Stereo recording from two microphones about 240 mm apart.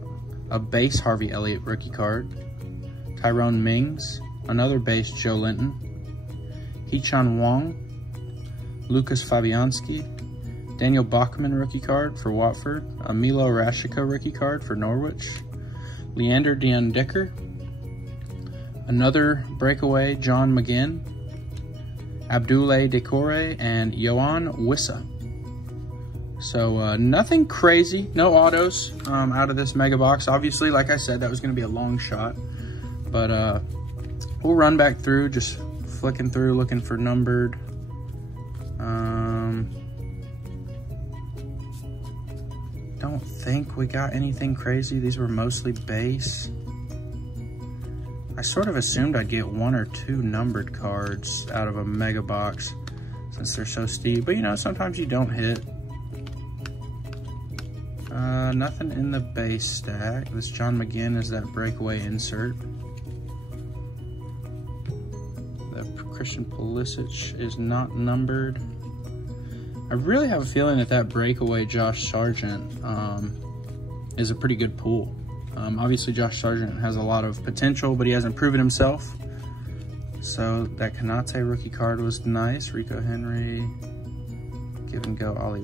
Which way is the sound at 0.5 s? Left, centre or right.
Centre.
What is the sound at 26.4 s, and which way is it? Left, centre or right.
Speech, centre.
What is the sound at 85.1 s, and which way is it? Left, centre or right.
Speech, centre.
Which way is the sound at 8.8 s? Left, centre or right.
Centre.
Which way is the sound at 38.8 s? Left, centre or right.
Centre.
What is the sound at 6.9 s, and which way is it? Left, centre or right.
Speech, centre.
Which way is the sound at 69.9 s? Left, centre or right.
Left.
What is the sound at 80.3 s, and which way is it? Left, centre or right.
Speech, centre.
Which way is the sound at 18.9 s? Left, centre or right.
Centre.